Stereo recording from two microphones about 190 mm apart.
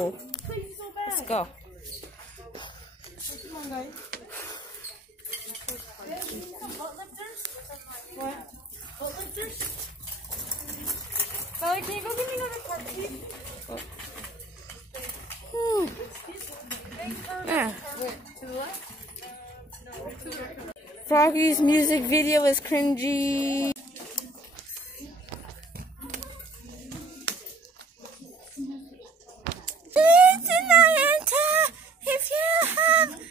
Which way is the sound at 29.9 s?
5° right (ahead or behind).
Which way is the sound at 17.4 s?
10° right (ahead or behind).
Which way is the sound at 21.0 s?
15° left (ahead or behind).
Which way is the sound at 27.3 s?
60° right (ahead or behind).